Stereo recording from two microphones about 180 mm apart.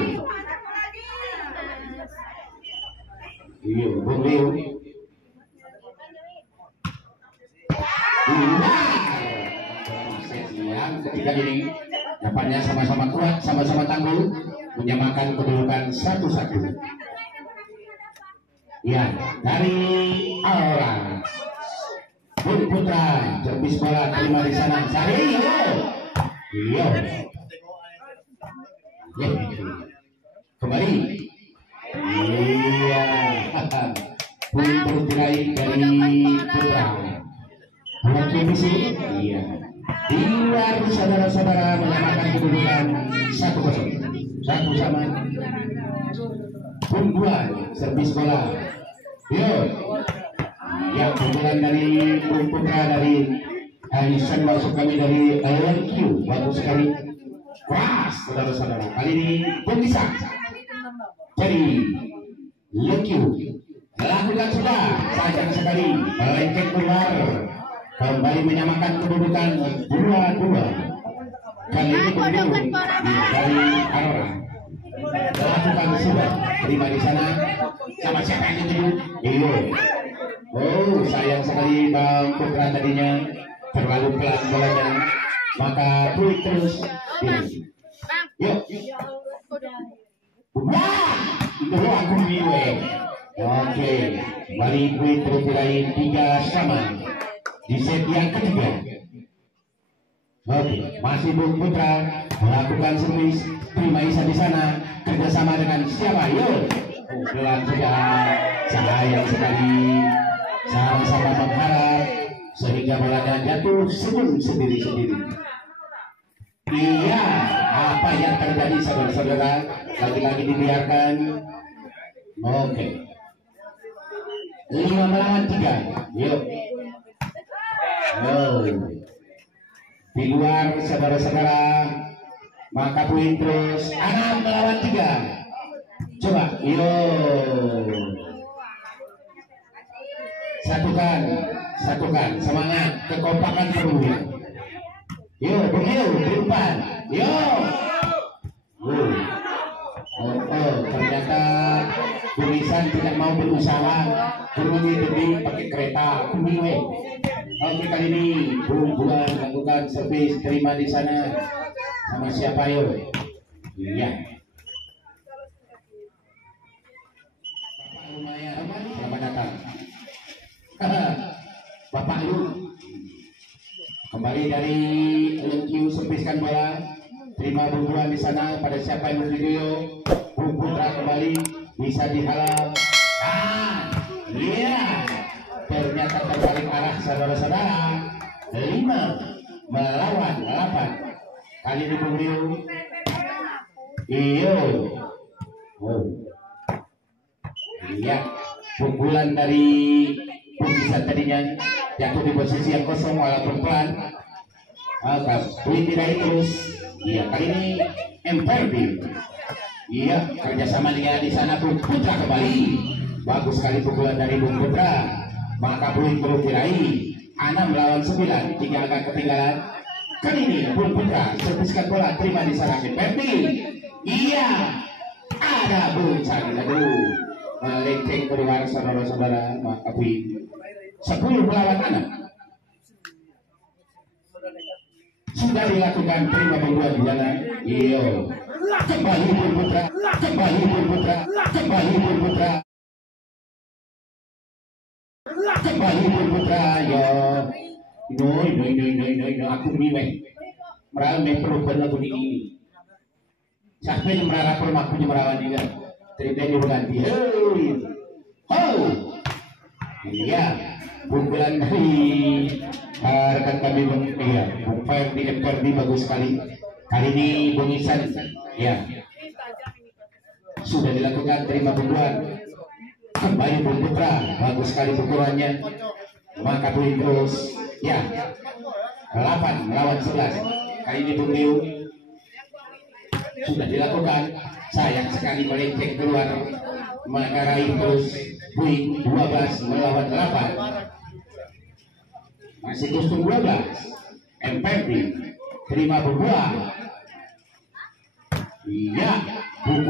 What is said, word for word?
Iya, beliau. Siang ketika ini dapatnya sama-sama kuat, sama-sama tangguh, menyamakan kedudukan satu-satu. Ya, dari Aura Bun Putra Jerbis bola terima di sana. Sari yo, yo. Ya, kembali. Iya, Bun Putra dari Putra. Anak kemisi, iya. Di luar saudara-saudara menyamakan kedudukan satu kosong, satu sama. Bun dua servis bola. Yo, yang pukulan dari Bun Putra dari Aisyah masuk kami dari I L Q, bagus sekali. Keras saudara-saudara. Kali ini Bun bisa. Jadi L Q lakukan sudah sayang sekali melenceng keluar. Kembali menyamakan kedudukan dua-dua. Kali ini kedudukan dari Aurora. Lakukan sudah terima di sana. Sama siapa yang dituju? Iyo. Oh, sayang sekali Bang Putra tadinya terlalu pelan bolanya. Maka tuik terus. Yuk. Wah, itu aku miwe. Oke, kembali tuik terus diraih tiga sama. Di set yang ketiga. Oke, masih Bun Putra melakukan servis. Terima Isa di sana kerjasama dengan siapa? Yuk, pukulan sudah sayang sekali. Sama-sama mengharap sehingga bolanya jatuh senyum sendiri-sendiri. Iya, apa yang terjadi saudara-saudara? Lagi-lagi dibiarkan. Oke, lima melawan tiga. Yuk. Oh. Di luar saudara-saudara, maka poin terus enam melawan tiga. Coba, yo, satukan, satukan, semangat, kekompakan perlu. Yo, begitu di depan, yo. Oh, oh, oh ternyata tulisan tidak mau berusaha, turun demi pakai kereta, kumiwe. Oke, kali ini Bun Bulan lakukan servis terima di sana sama siapa yo? Iya. Bapak lumayan, selamat datang. Bapak lu kembali dari L Q serviskan bola, terima Bun Bulan di sana pada siapa yang video. Bun Putra kembali bisa dihalau. Ah, iya. Ternyata terbalik arah saudara-saudara. Lima melawan delapan. Kali ini Bung Rio. Iyo. Oh. Iya. Pukulan dari Bung Bisa tadinya jatuh di posisi yang kosong walaupun pelan. Maka poin tidak terus. Iya, kali ini M Ferdi. Iya, kerjasama dia di sana Bung Putra kembali. Bagus sekali pukulan dari Bung Putra. Maka poin perlu diraih. Enam melawan sembilan, tiga agak ketinggalan. Kali ini Bun Putra serviskan bola terima di sana Ferdi. Iya, ada Bun Sari. Aduh, melenceng keluar saudara-saudara. Maka poin sepuluh melawan enam. Sudah dilakukan terima bola di sana. Iyo, kembali Bun Putra, kembali Bun Putra, kembali Bun Putra. Kembali Bun Putra, yo, no, no, no, no, no, no, aku miwe, merawat memperlukan lagu ini. Sampai merawat permak punya merawat juga, terima kasih berganti. Oh, iya, pukulan dari rekan kami Bung, iya, Bung Fire di M P R D bagus sekali. Kali ini Bung Isan, ya, sudah dilakukan terima pukulan. Kembali Bun Putra, bagus sekali pukulannya. Maka poin terus, ya, delapan melawan sebelas. Kali ini Bung Liu sudah dilakukan. Sayang sekali melenceng keluar. Maka raih terus poin dua belas melawan delapan. Masih kostum dua belas. M P R D terima berbuah. Iya.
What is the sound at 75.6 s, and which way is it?
Speech, 40° left (ahead or behind).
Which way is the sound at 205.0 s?
35° left (ahead or behind).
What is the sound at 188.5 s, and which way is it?
A child's voice, 40° left (ahead or behind).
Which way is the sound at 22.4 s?
35° left (ahead or behind).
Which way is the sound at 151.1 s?
35° left (ahead or behind).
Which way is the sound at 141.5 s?
35° left (ahead or behind).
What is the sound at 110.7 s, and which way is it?
A man's voice, 35° left (ahead or behind).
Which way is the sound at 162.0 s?
35° left (ahead or behind).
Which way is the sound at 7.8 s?
35° left (ahead or behind).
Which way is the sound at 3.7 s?
45° left (ahead or behind).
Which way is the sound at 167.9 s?
35° left (ahead or behind).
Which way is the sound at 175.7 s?
35° left (ahead or behind).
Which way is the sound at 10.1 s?
40° left (ahead or behind).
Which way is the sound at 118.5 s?
35° left (ahead or behind).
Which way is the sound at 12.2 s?
40° left (ahead or behind).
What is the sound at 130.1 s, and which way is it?
Speech, 35° left (ahead or behind).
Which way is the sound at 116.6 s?
35° left (ahead or behind).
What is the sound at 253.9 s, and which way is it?
Speech, 35° left (ahead or behind).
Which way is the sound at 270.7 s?
40° left (ahead or behind).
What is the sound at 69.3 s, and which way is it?
Speech, 35° left (ahead or behind).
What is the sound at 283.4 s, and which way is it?
A man's voice, 35° left (ahead or behind).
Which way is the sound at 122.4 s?
40° left (ahead or behind).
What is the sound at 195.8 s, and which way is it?
A child's voice, 40° left (ahead or behind).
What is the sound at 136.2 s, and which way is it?
Music, 35° left (ahead or behind).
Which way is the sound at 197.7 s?
40° left (ahead or behind).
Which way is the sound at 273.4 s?
40° left (ahead or behind).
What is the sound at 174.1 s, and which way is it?
A man's voice, 40° left (ahead or behind).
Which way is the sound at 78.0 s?
35° left (ahead or behind).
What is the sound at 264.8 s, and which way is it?
Speech, 35° left (ahead or behind).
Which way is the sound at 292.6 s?
40° left (ahead or behind).